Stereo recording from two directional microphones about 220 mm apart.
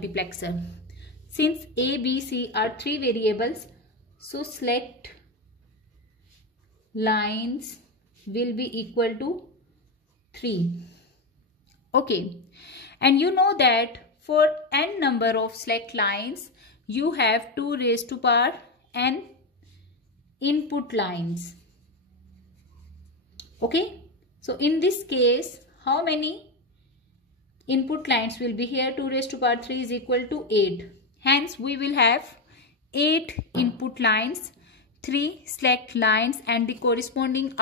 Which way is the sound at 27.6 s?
50° left (ahead or behind).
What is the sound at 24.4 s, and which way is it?
A woman's voice, 50° left (ahead or behind).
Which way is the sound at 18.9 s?
55° left (ahead or behind).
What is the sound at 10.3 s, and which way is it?
A woman's voice, 50° left (ahead or behind).